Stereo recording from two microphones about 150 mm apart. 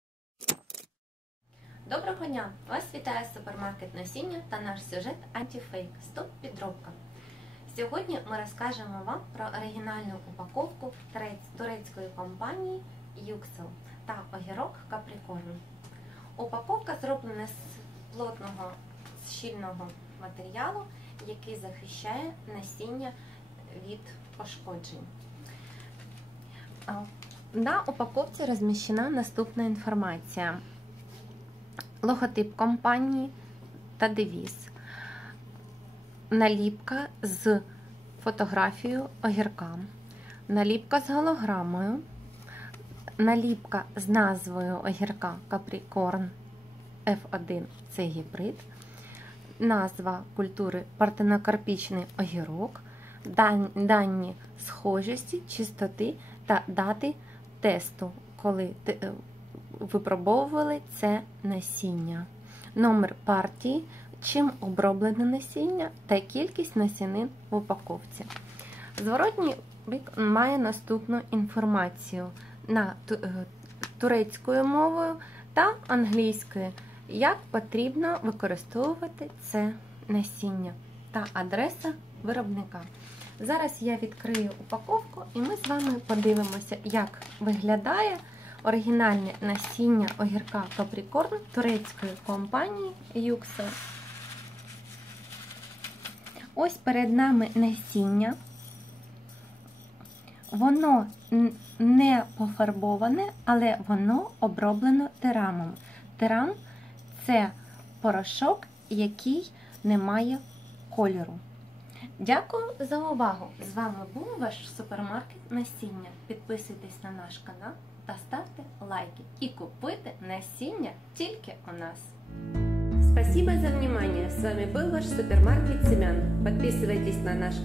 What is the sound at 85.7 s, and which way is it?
Speech, 15° right (ahead or behind).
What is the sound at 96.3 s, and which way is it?
Speech, centre (ahead or behind).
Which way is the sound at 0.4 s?
5° left (ahead or behind).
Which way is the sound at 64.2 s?
15° right (ahead or behind).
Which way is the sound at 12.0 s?
5° right (ahead or behind).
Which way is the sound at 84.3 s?
5° left (ahead or behind).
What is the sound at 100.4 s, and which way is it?
Speech, 15° left (ahead or behind).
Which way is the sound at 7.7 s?
5° left (ahead or behind).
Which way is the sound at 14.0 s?
5° left (ahead or behind).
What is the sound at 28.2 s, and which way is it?
Speech, 25° right (ahead or behind).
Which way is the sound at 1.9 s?
5° left (ahead or behind).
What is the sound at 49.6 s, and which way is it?
A woman's voice, 15° right (ahead or behind).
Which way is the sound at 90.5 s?
Centre (ahead or behind).